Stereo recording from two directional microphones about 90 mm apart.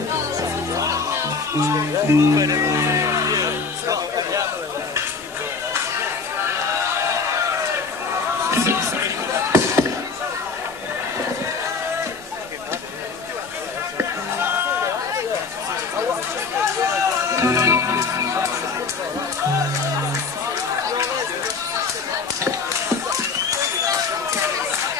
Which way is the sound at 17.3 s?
35° right (ahead or behind).